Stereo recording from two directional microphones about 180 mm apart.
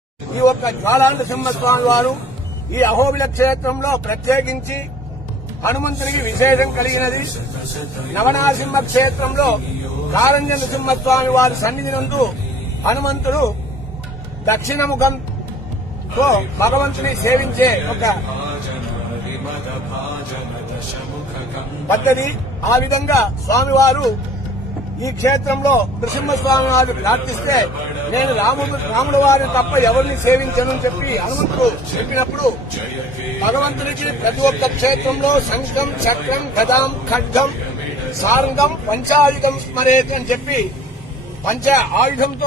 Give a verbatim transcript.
ఈ ఒక్క జ్వాలాంత సింహస్వామి వారు ఈ అహోబిల క్షేత్రంలో ప్రత్యేకించి హనుమంతునికి విశేషం కలిగినది. నవనాసింహ క్షేత్రంలో కారంజన సింహస్వామి వారి సన్నిధి నందు హనుమంతుడు దక్షిణముఖంతో భగవంతుని సేవించే ఒక పద్ధతి. ఆ విధంగా స్వామివారు ఈ క్షేత్రంలో నృసింహస్వామి వారిని ప్రార్థిస్తే నేను రాముడు రాముల వారిని తప్ప ఎవరిని సేవించను అని చెప్పి హనుమంతుడు చెప్పినప్పుడు భగవంతునికి ప్రతి ఒక్క క్షేత్రంలో శంఖం, చక్రం, గదాం, ఖడ్గం, సారంగం, పంచాయుధం స్మరేత్ అని చెప్పి పంచ ఆయుధంతో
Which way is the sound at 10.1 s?
15° left (ahead or behind).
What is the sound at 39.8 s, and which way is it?
Speech, 45° left (ahead or behind).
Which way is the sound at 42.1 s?
50° left (ahead or behind).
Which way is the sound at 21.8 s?
15° left (ahead or behind).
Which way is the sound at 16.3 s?
15° left (ahead or behind).